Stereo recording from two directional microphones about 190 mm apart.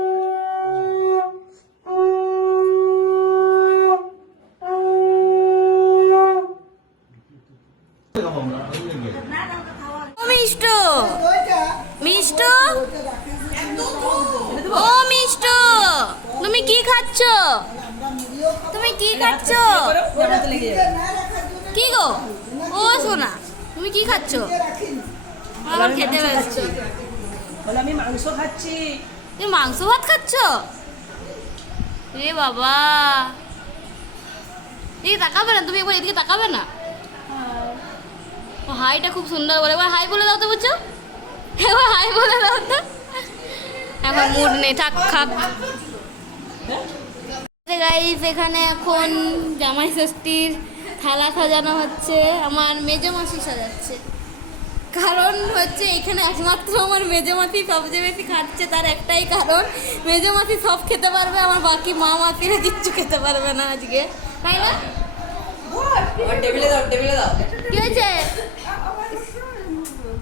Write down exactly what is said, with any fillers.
মিষ্টু মিষ্টু ও মিষ্টু তুমি কি খাচ্ছ তুমি কি খাচ্ছ কি গো ও সোনা তুমি কি খাচ্ছ আমার খেতে বসছি বলে আমি মাংস খাচ্ছি তুমি মাংস ভাত খাচ্ছ এ বাবা এই তাকাবে না তুমি একবার এদিকে তাকাবে না হাইটা খুব সুন্দর বলে এবার হাই বলে দাও তো বুঝছো এবার হাই বলে দাও তো এখন মুড নেই থাক খাক গাইস এখানে এখন জামাই ষষ্ঠীর থালা সাজানো হচ্ছে আমার মেজো মাসি সাজাচ্ছে কারণ হচ্ছে এখানে একমাত্র আমার মেজো মাসি সবচেয়ে বেশি খাচ্ছে তার একটাই কারণ মেজো মাসি সব খেতে পারবে আমার বাকি মা মাসিরা কিচ্ছু খেতে পারবে না আজকে তাই না টেবিলে দাও টেবিলে দাও কি হয়েছে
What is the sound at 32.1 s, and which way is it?
A woman's voice, 10° left (ahead or behind).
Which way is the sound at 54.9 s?
15° right (ahead or behind).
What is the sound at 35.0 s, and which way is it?
A woman's voice, 15° left (ahead or behind).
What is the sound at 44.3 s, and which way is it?
A woman's voice, centre (ahead or behind).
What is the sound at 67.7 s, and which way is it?
A child's voice, 10° left (ahead or behind).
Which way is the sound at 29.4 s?
20° left (ahead or behind).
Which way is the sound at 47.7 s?
10° right (ahead or behind).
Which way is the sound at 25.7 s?
5° right (ahead or behind).